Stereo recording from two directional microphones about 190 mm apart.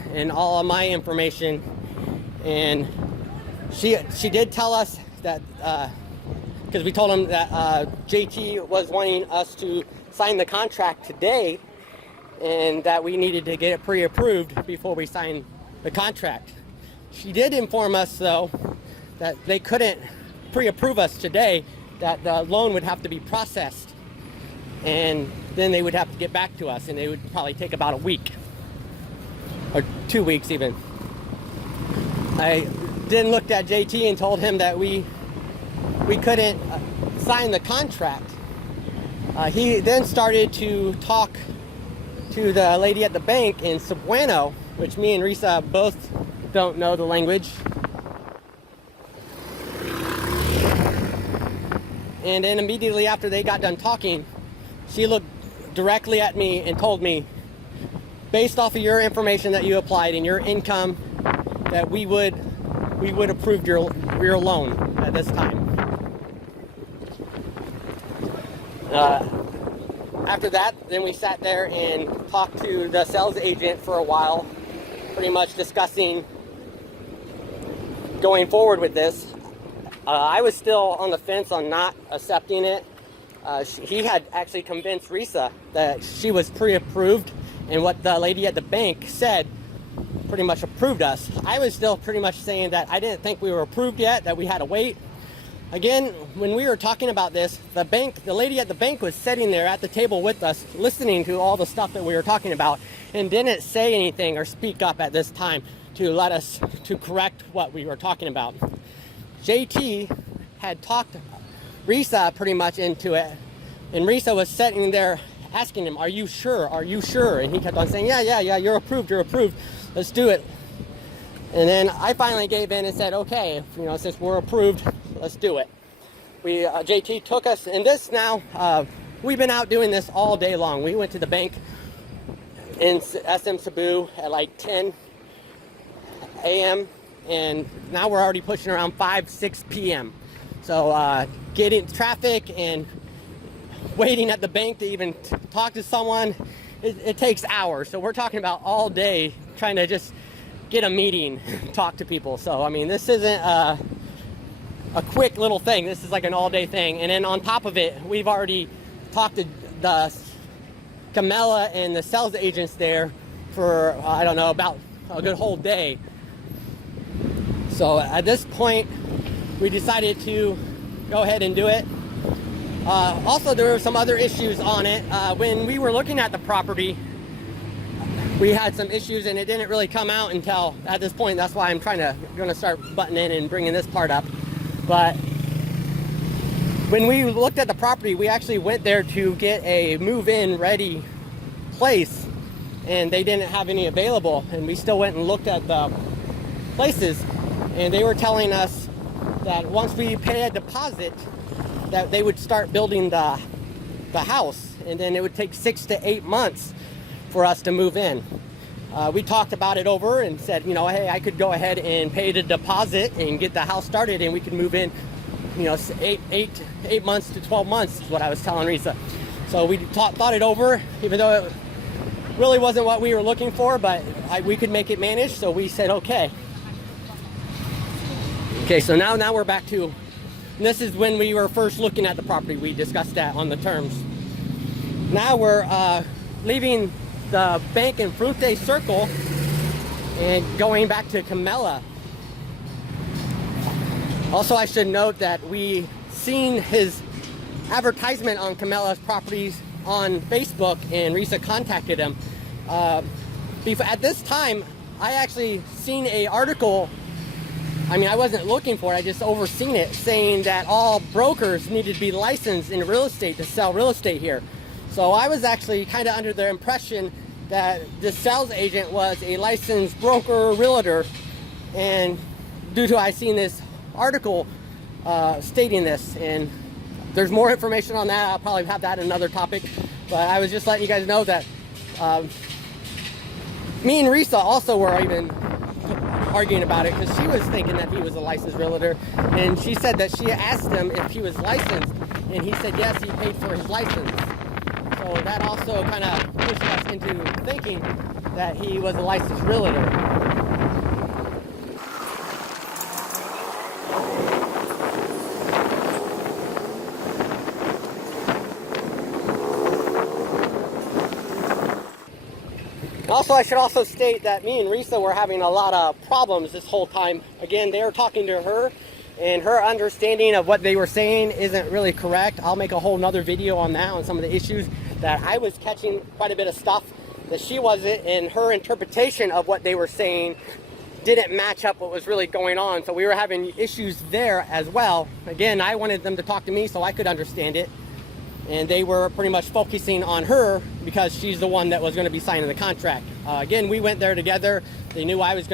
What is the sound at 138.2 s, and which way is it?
Speech, 20° left (ahead or behind).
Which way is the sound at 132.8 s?
15° left (ahead or behind).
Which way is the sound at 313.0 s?
20° left (ahead or behind).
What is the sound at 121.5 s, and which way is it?
Speech, 15° left (ahead or behind).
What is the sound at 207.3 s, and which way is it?
Speech, 15° left (ahead or behind).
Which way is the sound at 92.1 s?
20° left (ahead or behind).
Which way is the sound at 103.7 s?
10° left (ahead or behind).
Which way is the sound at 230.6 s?
25° left (ahead or behind).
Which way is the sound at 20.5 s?
30° left (ahead or behind).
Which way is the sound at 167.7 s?
25° left (ahead or behind).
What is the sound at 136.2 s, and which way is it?
Speech, 20° left (ahead or behind).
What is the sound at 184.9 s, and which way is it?
Speech, 10° left (ahead or behind).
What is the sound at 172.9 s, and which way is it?
Speech, 20° left (ahead or behind).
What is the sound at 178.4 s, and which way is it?
Speech, 15° left (ahead or behind).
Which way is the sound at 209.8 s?
30° left (ahead or behind).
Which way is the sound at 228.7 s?
5° left (ahead or behind).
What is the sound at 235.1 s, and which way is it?
Speech, 35° left (ahead or behind).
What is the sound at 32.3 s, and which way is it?
Speech, 20° left (ahead or behind).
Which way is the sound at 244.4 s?
25° left (ahead or behind).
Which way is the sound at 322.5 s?
20° left (ahead or behind).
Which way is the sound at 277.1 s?
15° left (ahead or behind).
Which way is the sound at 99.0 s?
10° left (ahead or behind).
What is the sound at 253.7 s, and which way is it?
Speech, 25° left (ahead or behind).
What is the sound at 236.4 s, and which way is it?
Speech, 10° left (ahead or behind).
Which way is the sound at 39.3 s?
15° left (ahead or behind).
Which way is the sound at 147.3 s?
10° left (ahead or behind).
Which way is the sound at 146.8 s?
30° left (ahead or behind).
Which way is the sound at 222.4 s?
25° left (ahead or behind).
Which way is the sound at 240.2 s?
20° left (ahead or behind).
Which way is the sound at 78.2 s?
15° left (ahead or behind).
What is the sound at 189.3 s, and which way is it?
Speech, 15° left (ahead or behind).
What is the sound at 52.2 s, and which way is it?
Speech, 15° left (ahead or behind).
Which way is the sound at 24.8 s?
15° left (ahead or behind).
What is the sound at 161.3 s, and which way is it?
Speech, 25° left (ahead or behind).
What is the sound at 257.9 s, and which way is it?
Speech, 25° left (ahead or behind).